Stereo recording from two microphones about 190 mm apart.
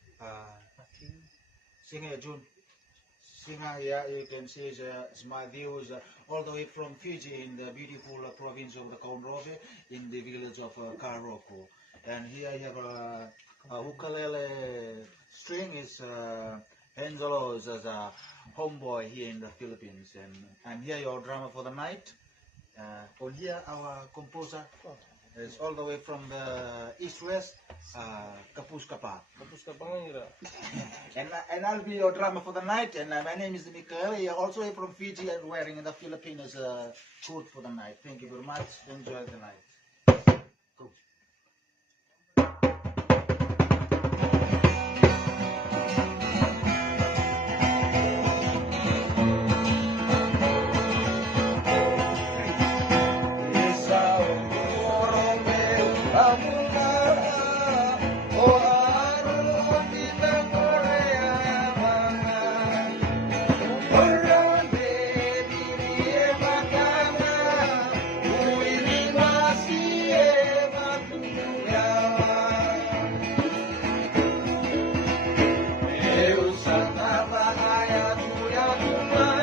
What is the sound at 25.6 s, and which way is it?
Speech, 20° right (ahead or behind).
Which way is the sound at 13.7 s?
25° left (ahead or behind).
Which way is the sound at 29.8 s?
10° left (ahead or behind).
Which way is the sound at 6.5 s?
55° left (ahead or behind).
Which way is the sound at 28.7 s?
10° right (ahead or behind).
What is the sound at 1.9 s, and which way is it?
Speech, 10° right (ahead or behind).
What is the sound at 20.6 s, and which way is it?
A man's voice, centre (ahead or behind).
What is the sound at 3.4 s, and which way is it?
Speech, 15° left (ahead or behind).